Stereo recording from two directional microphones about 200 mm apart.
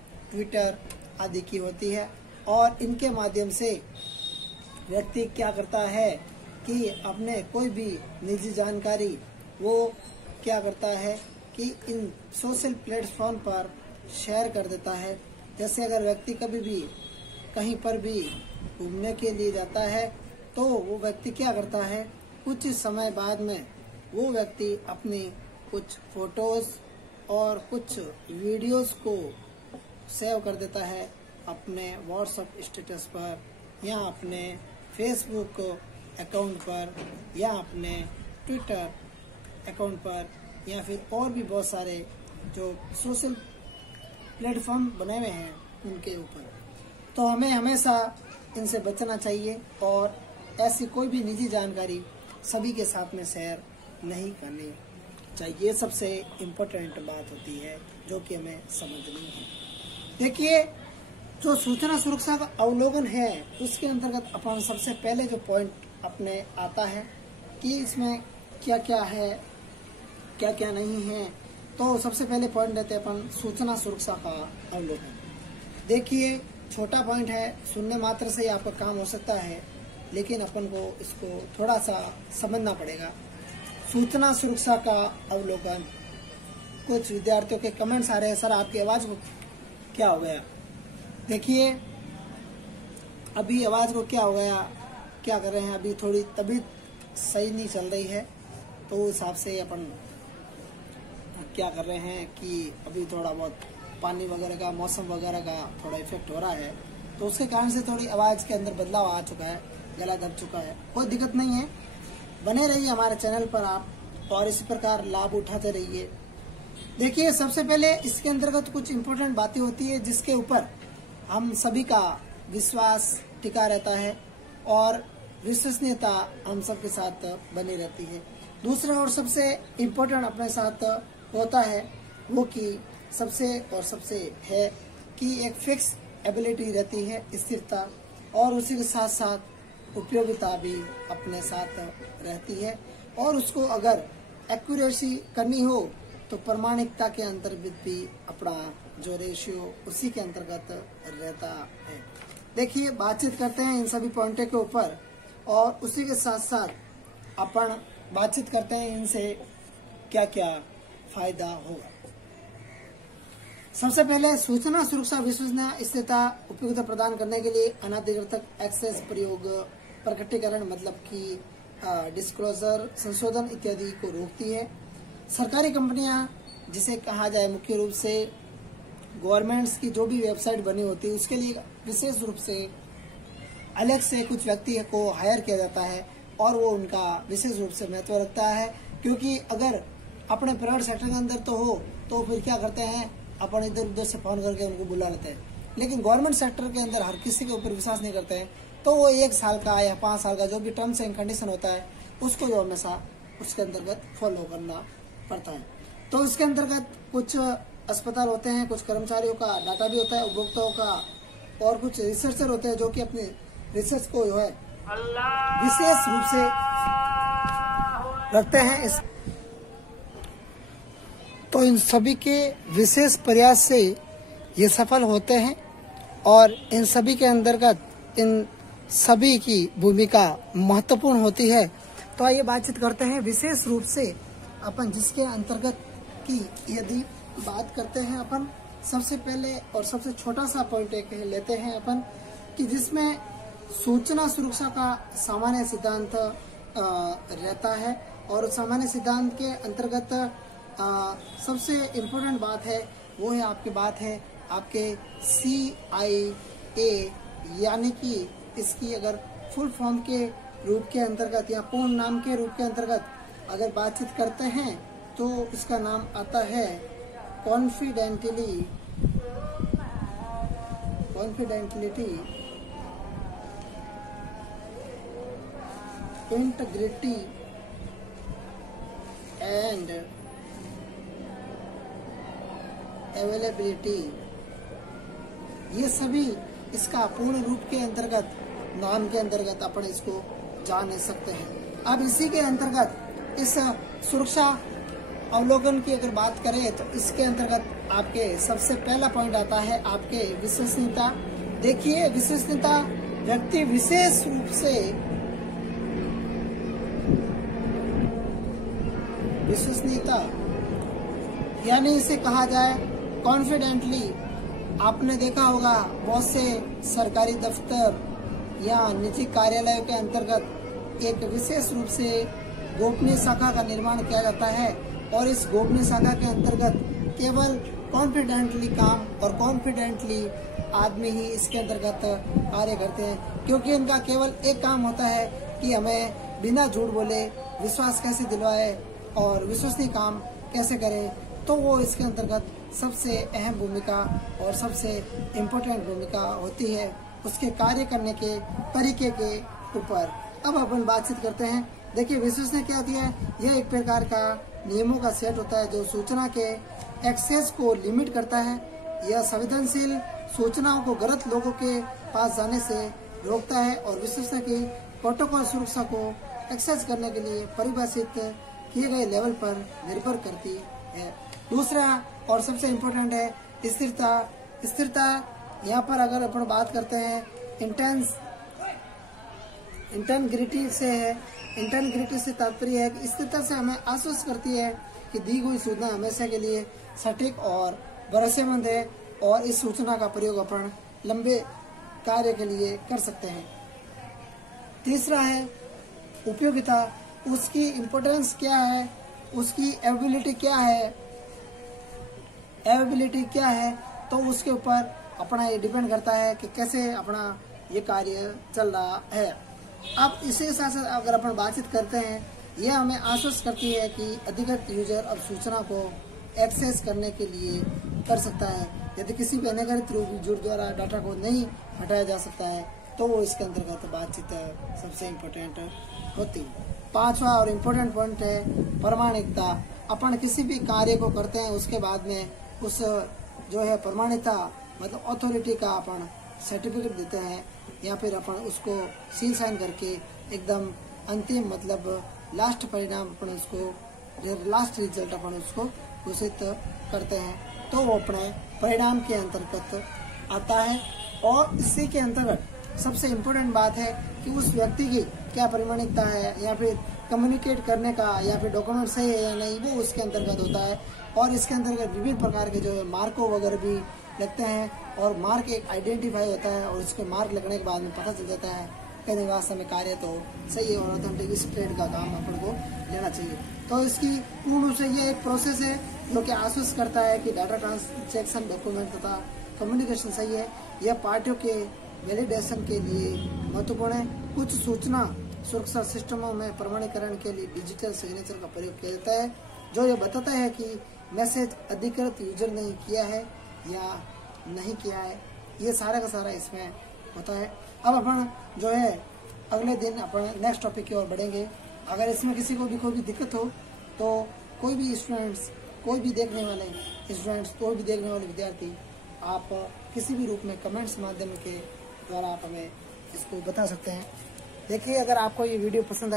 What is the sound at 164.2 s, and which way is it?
Speech, 20° right (ahead or behind).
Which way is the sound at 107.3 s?
30° right (ahead or behind).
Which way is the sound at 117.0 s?
25° right (ahead or behind).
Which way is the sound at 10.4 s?
35° right (ahead or behind).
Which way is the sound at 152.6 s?
20° right (ahead or behind).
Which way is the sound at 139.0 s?
30° right (ahead or behind).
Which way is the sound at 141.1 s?
30° right (ahead or behind).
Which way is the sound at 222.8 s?
15° left (ahead or behind).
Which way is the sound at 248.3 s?
20° right (ahead or behind).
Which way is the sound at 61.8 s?
10° right (ahead or behind).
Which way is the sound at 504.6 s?
25° right (ahead or behind).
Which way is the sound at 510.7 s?
30° right (ahead or behind).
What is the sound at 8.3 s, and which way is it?
Speech, 35° right (ahead or behind).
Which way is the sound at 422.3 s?
30° right (ahead or behind).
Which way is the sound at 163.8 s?
30° right (ahead or behind).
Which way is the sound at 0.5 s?
35° right (ahead or behind).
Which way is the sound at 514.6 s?
15° right (ahead or behind).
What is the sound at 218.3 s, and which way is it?
Speech, 15° right (ahead or behind).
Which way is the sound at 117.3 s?
25° right (ahead or behind).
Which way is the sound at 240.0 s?
15° right (ahead or behind).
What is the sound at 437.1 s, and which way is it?
A woman's voice, 25° right (ahead or behind).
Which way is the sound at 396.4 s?
35° right (ahead or behind).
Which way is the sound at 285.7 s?
30° right (ahead or behind).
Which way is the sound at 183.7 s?
35° right (ahead or behind).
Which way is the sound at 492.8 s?
20° right (ahead or behind).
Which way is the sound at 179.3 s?
30° right (ahead or behind).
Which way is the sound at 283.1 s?
25° right (ahead or behind).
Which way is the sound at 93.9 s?
30° right (ahead or behind).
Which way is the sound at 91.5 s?
30° right (ahead or behind).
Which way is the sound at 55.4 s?
25° right (ahead or behind).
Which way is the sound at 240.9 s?
35° right (ahead or behind).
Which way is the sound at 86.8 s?
35° right (ahead or behind).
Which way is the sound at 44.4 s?
35° right (ahead or behind).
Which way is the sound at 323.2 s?
30° right (ahead or behind).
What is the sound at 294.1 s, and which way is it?
A woman's voice, 30° right (ahead or behind).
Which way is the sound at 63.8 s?
30° right (ahead or behind).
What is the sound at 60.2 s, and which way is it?
A woman's voice, 30° right (ahead or behind).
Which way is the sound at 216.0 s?
10° left (ahead or behind).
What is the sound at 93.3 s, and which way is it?
Speech, 30° right (ahead or behind).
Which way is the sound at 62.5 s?
40° right (ahead or behind).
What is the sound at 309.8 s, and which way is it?
A man's voice, 35° right (ahead or behind).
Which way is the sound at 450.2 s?
25° right (ahead or behind).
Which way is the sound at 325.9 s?
30° right (ahead or behind).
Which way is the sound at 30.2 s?
25° right (ahead or behind).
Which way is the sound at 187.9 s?
35° right (ahead or behind).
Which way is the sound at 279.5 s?
25° right (ahead or behind).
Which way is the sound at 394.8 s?
30° right (ahead or behind).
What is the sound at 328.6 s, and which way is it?
A woman's voice, 35° right (ahead or behind).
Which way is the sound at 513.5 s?
45° right (ahead or behind).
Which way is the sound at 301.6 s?
30° right (ahead or behind).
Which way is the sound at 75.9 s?
35° right (ahead or behind).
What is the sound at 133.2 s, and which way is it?
A woman's voice, 25° right (ahead or behind).